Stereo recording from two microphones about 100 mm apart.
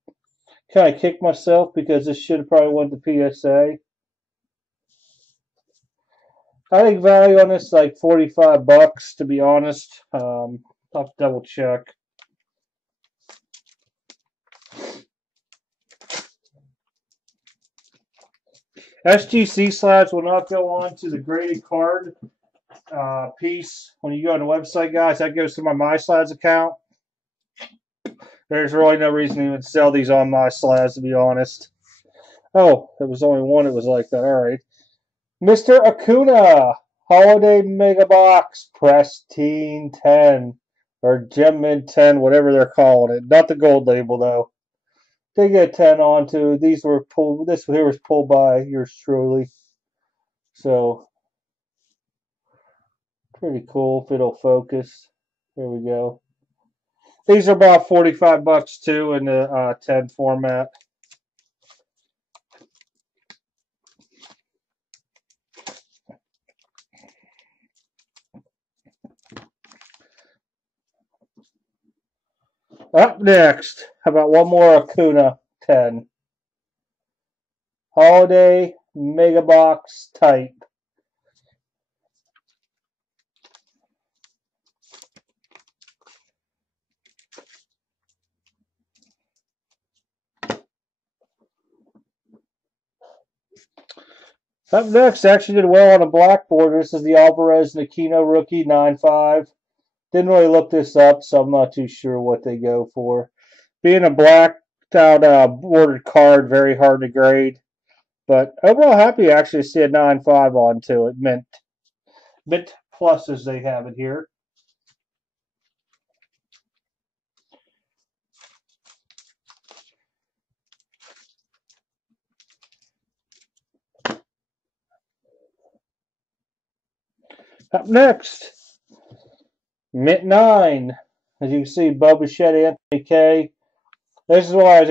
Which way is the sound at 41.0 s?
45° right (ahead or behind).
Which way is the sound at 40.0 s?
30° right (ahead or behind).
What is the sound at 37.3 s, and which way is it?
Speech, 45° right (ahead or behind).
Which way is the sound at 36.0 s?
45° right (ahead or behind).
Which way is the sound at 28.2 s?
35° right (ahead or behind).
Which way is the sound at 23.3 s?
50° right (ahead or behind).